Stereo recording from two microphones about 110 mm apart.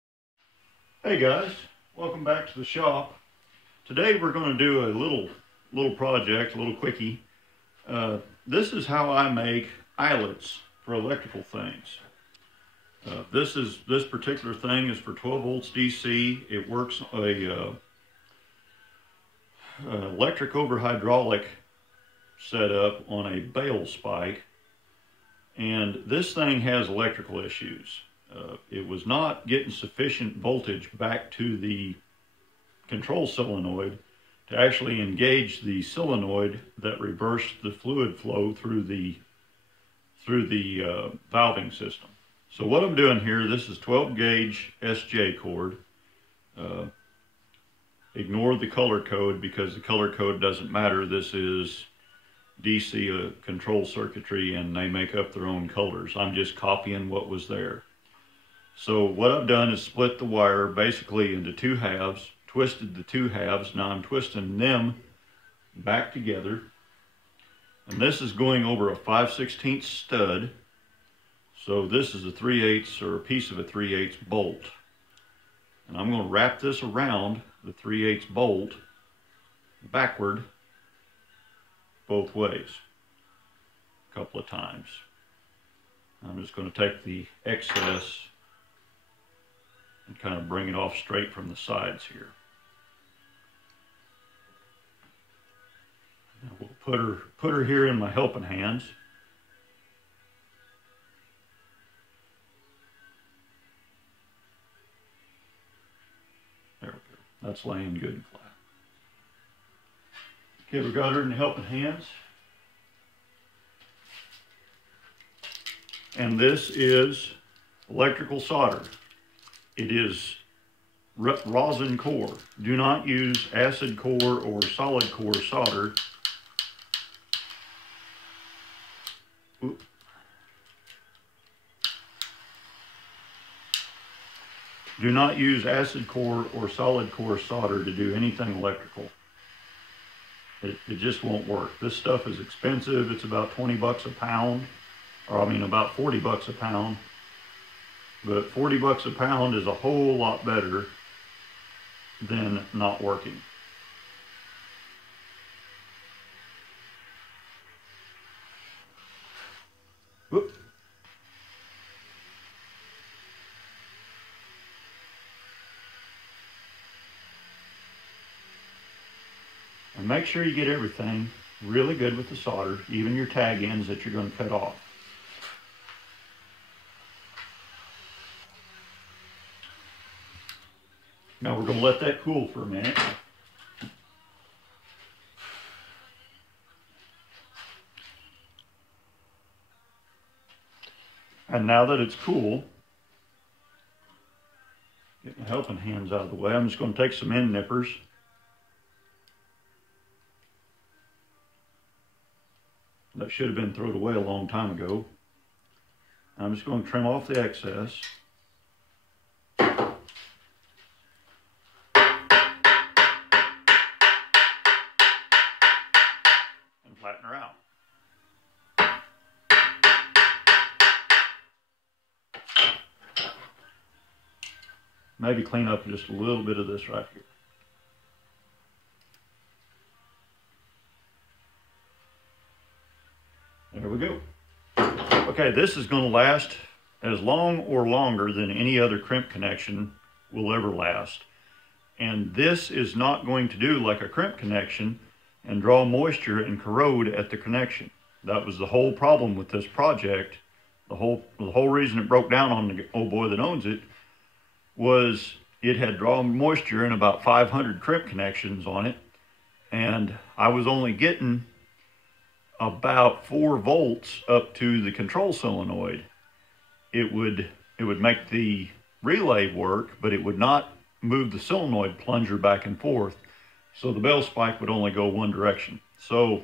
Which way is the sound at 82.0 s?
5° right (ahead or behind).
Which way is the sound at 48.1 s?
10° right (ahead or behind).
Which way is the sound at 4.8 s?
10° right (ahead or behind).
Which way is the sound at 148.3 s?
15° right (ahead or behind).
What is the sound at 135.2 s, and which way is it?
Speech, 15° left (ahead or behind).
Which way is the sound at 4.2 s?
25° right (ahead or behind).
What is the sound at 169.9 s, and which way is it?
Speech, 10° right (ahead or behind).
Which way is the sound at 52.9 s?
20° right (ahead or behind).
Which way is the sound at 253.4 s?
Centre (ahead or behind).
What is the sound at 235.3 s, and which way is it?
Speech, 5° right (ahead or behind).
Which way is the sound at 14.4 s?
15° right (ahead or behind).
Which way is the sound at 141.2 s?
10° right (ahead or behind).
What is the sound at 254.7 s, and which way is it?
Speech, 10° left (ahead or behind).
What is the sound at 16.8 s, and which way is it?
Speech, 5° right (ahead or behind).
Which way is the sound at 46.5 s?
10° right (ahead or behind).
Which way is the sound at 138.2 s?
20° right (ahead or behind).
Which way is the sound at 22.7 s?
5° right (ahead or behind).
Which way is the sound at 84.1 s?
5° right (ahead or behind).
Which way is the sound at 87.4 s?
10° right (ahead or behind).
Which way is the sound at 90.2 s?
10° right (ahead or behind).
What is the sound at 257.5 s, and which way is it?
Speech, centre (ahead or behind).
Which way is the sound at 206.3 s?
5° right (ahead or behind).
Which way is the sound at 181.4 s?
10° right (ahead or behind).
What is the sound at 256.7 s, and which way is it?
Speech, 20° left (ahead or behind).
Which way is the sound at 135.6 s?
5° right (ahead or behind).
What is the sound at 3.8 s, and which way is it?
Speech, 5° right (ahead or behind).